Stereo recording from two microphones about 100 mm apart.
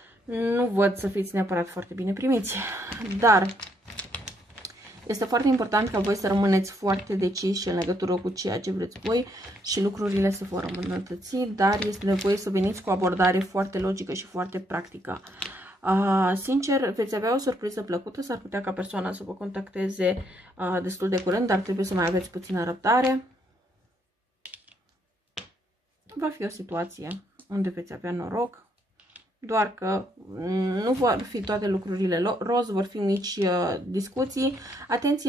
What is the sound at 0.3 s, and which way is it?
Speech, 20° right (ahead or behind).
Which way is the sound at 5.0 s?
35° right (ahead or behind).